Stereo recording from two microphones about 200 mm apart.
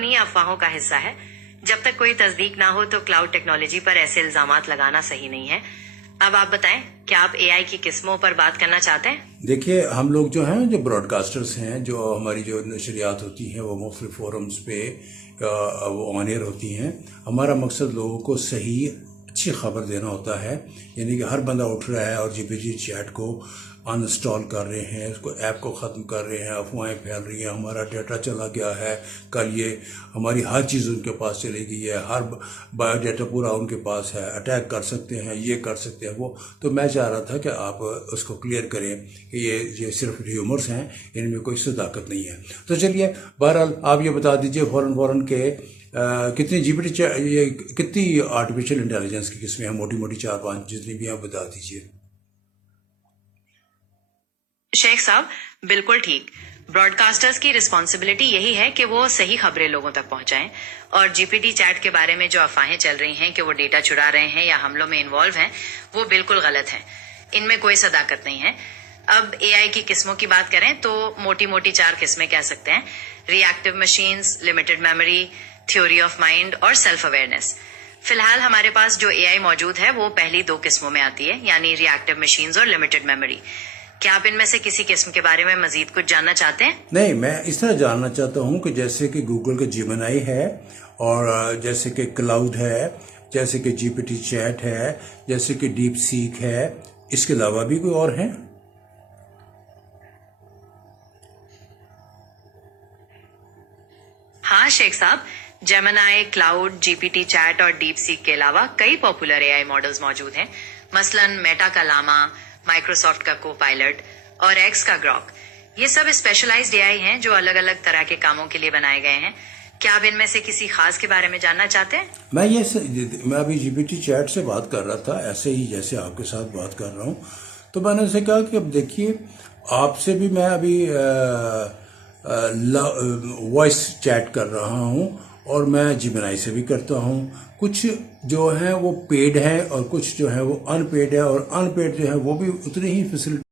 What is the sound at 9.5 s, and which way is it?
Speech, 5° left (ahead or behind).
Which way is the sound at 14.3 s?
Centre (ahead or behind).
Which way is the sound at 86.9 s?
5° left (ahead or behind).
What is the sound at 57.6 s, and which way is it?
A woman's voice, 30° right (ahead or behind).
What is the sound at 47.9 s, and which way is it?
Speech, 5° left (ahead or behind).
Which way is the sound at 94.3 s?
5° left (ahead or behind).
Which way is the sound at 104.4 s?
40° right (ahead or behind).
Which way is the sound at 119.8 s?
45° right (ahead or behind).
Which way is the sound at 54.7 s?
45° right (ahead or behind).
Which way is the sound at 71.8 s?
45° right (ahead or behind).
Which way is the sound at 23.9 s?
Centre (ahead or behind).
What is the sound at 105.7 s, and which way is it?
A woman's voice, 40° right (ahead or behind).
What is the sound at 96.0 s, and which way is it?
Speech, centre (ahead or behind).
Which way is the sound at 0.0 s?
40° right (ahead or behind).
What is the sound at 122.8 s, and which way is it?
Speech, 5° left (ahead or behind).